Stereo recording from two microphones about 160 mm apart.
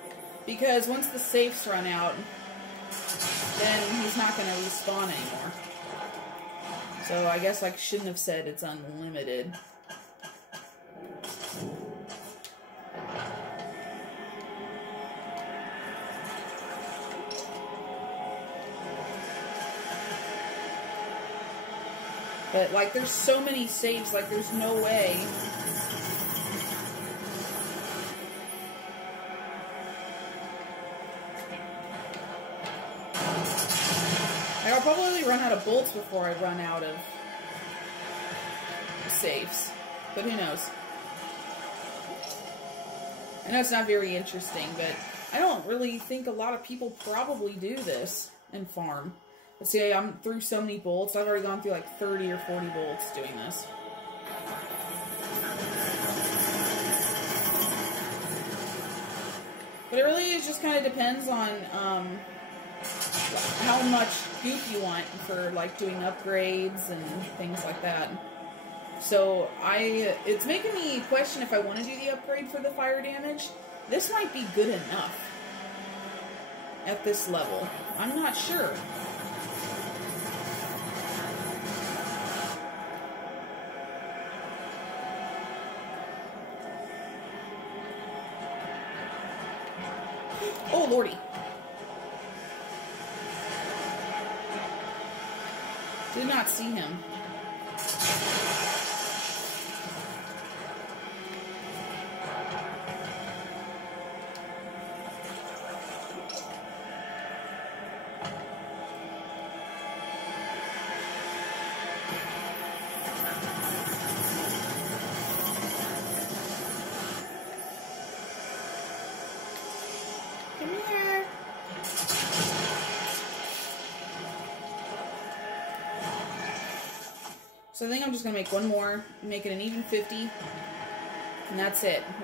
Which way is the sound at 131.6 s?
55° left (ahead or behind).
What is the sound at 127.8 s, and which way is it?
A woman's voice, 55° left (ahead or behind).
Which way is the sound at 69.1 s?
55° left (ahead or behind).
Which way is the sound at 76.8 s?
50° left (ahead or behind).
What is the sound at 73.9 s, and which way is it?
A woman's voice, 50° left (ahead or behind).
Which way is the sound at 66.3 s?
55° left (ahead or behind).